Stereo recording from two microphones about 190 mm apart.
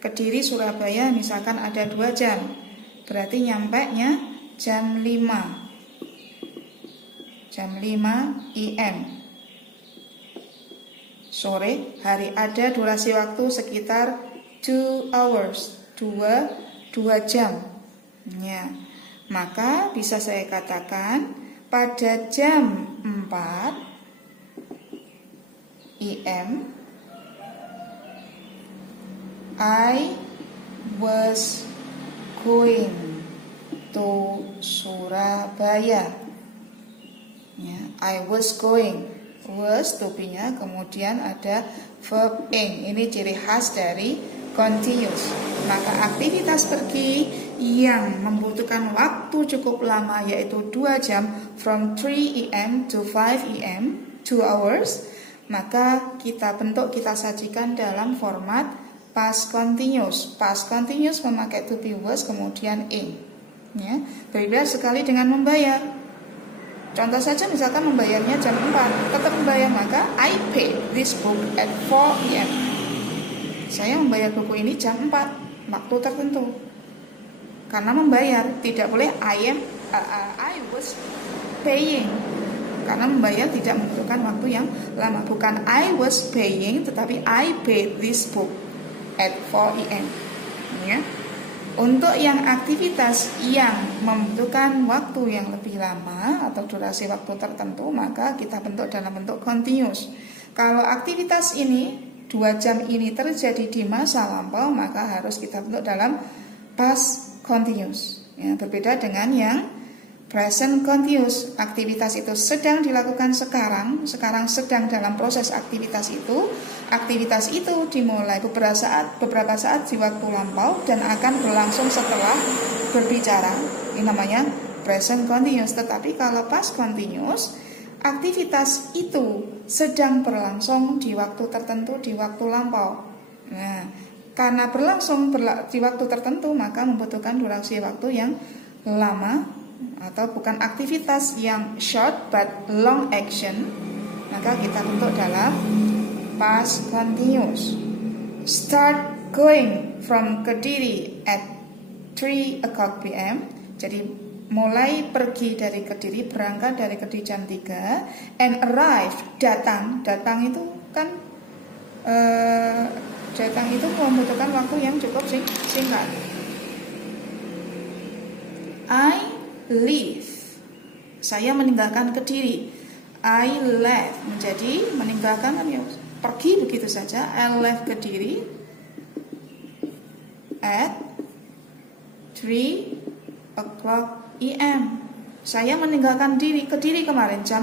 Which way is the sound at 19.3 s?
55° right (ahead or behind).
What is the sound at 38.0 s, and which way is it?
A woman's voice, 55° right (ahead or behind).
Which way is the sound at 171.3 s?
50° right (ahead or behind).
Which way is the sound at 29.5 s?
55° right (ahead or behind).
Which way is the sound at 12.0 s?
55° right (ahead or behind).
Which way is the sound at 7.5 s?
55° right (ahead or behind).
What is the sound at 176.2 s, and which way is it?
A woman's voice, 50° right (ahead or behind).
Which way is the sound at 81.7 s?
50° right (ahead or behind).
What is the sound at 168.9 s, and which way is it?
A woman's voice, 50° right (ahead or behind).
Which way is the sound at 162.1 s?
50° right (ahead or behind).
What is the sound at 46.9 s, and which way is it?
Music, 55° right (ahead or behind).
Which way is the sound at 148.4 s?
55° right (ahead or behind).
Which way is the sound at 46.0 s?
55° right (ahead or behind).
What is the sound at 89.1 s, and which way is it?
A woman's voice, 55° right (ahead or behind).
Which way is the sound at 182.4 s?
55° right (ahead or behind).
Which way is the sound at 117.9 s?
50° right (ahead or behind).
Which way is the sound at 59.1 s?
55° right (ahead or behind).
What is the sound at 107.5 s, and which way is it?
A woman's voice, 50° right (ahead or behind).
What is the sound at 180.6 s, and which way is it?
Speech, 55° right (ahead or behind).